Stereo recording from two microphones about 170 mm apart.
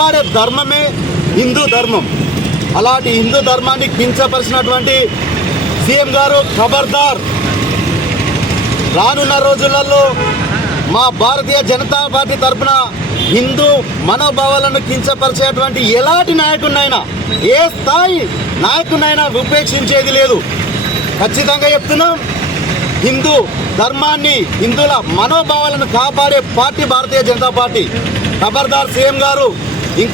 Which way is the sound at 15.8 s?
30° left (ahead or behind).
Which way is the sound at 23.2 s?
30° left (ahead or behind).